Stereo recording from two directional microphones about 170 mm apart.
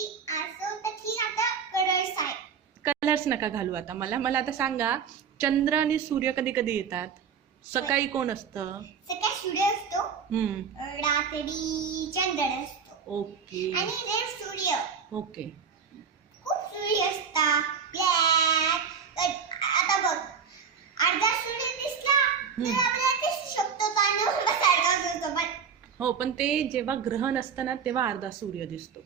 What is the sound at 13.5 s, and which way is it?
A child's voice, 20° left (ahead or behind).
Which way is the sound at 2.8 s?
15° right (ahead or behind).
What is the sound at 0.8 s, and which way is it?
Child singing, 15° left (ahead or behind).